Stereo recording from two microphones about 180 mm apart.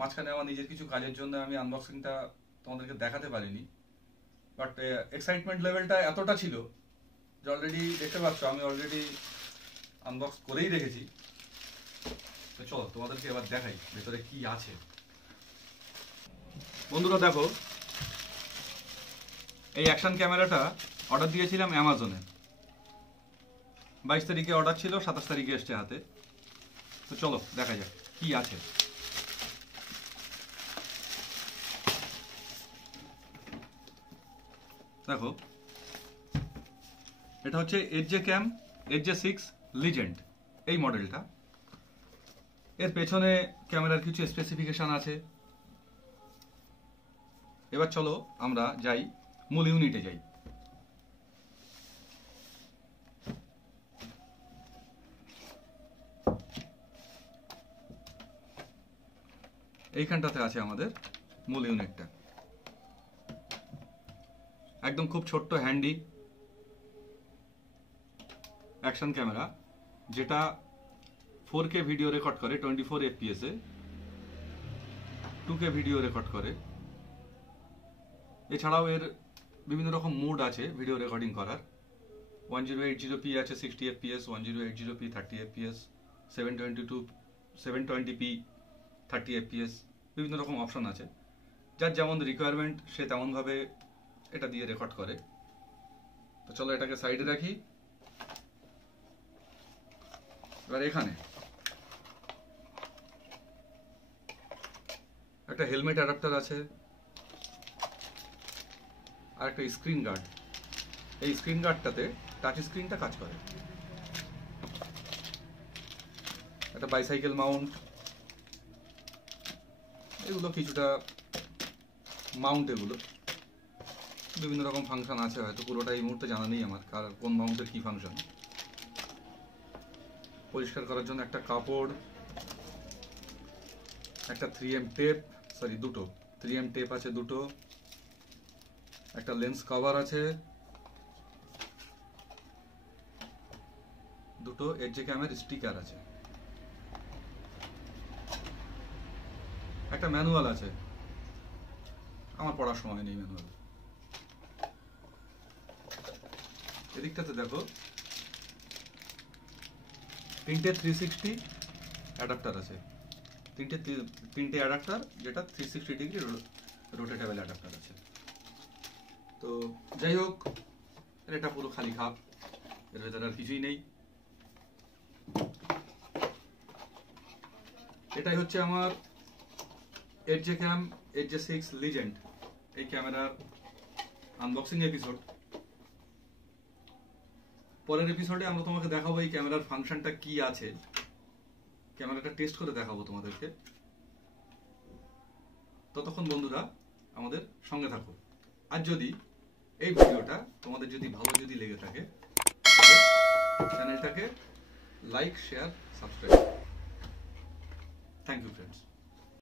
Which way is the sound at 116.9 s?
15° right (ahead or behind).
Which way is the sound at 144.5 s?
15° right (ahead or behind).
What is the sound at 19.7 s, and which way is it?
Speech, centre (ahead or behind).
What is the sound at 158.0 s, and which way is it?
Crushing, centre (ahead or behind).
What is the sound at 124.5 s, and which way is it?
Speech, 15° right (ahead or behind).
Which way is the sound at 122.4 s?
15° right (ahead or behind).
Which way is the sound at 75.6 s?
5° right (ahead or behind).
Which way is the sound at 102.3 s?
Centre (ahead or behind).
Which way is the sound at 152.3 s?
20° right (ahead or behind).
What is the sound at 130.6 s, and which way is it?
Speech, 15° right (ahead or behind).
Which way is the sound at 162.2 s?
15° right (ahead or behind).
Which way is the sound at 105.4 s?
10° right (ahead or behind).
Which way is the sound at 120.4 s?
15° right (ahead or behind).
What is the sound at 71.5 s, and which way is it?
Speech, 5° right (ahead or behind).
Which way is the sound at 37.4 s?
Centre (ahead or behind).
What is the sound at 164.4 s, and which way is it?
Speech, 15° right (ahead or behind).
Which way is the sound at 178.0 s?
10° right (ahead or behind).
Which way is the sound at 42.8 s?
5° left (ahead or behind).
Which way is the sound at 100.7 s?
5° right (ahead or behind).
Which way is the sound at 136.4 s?
15° right (ahead or behind).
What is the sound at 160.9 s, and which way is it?
Speech, 15° right (ahead or behind).